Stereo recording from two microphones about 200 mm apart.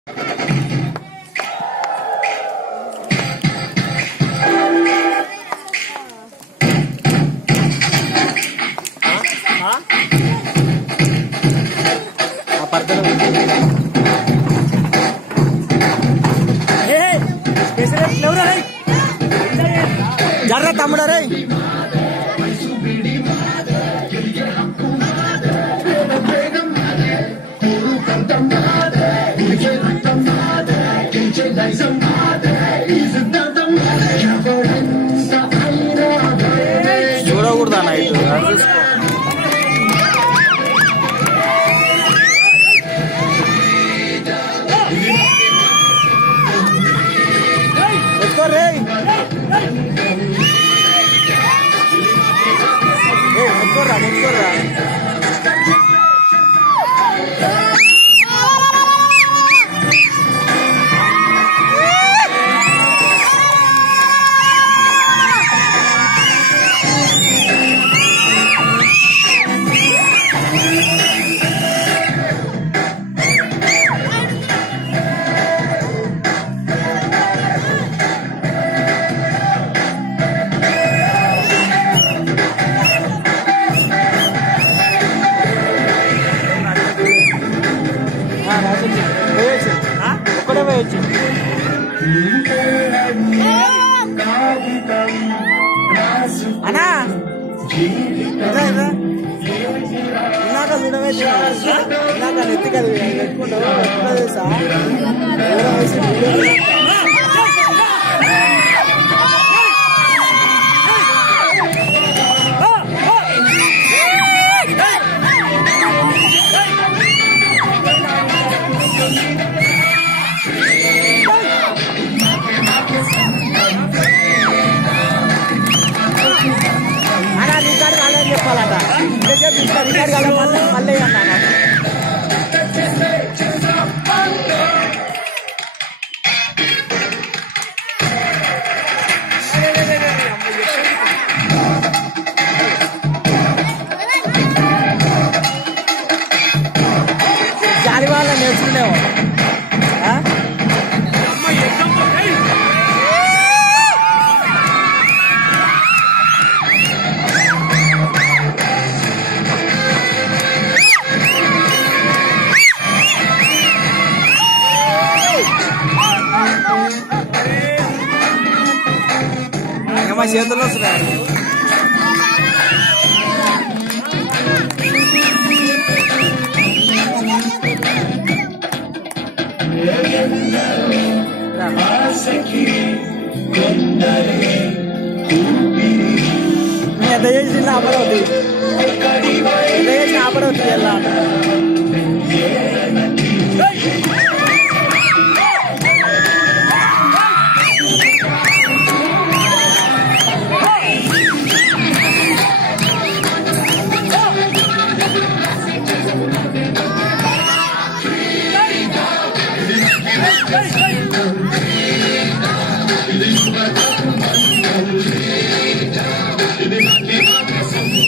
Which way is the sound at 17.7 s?
10° left (ahead or behind).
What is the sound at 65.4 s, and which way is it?
Music, 45° left (ahead or behind).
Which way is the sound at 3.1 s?
45° left (ahead or behind).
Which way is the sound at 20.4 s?
10° right (ahead or behind).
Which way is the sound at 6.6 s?
45° left (ahead or behind).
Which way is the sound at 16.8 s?
25° left (ahead or behind).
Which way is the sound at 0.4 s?
50° left (ahead or behind).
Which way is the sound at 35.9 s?
50° left (ahead or behind).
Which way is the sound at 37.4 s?
5° right (ahead or behind).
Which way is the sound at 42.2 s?
35° left (ahead or behind).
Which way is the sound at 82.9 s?
50° left (ahead or behind).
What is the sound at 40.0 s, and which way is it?
Music, 40° left (ahead or behind).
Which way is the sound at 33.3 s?
50° left (ahead or behind).